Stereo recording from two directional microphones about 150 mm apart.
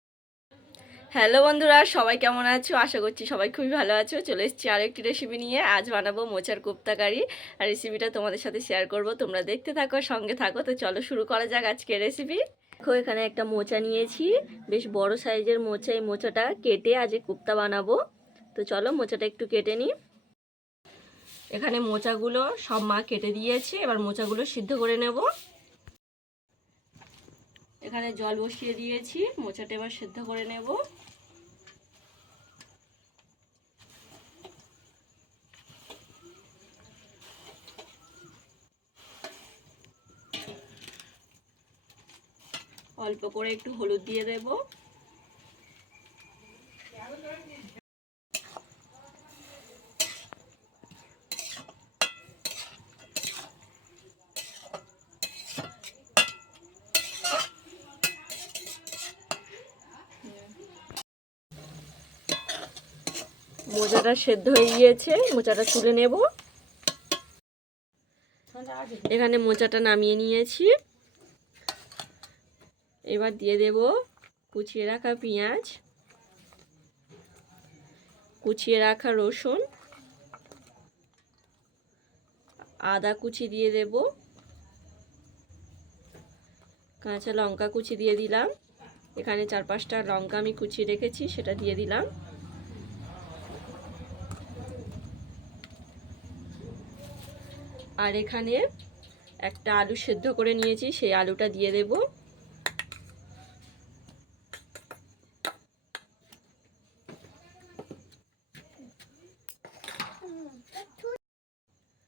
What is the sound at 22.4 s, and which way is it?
Speech, 15° right (ahead or behind).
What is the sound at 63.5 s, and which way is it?
Speech, 15° right (ahead or behind).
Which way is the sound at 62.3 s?
10° right (ahead or behind).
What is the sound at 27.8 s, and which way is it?
A woman's voice, 60° right (ahead or behind).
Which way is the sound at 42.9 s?
50° right (ahead or behind).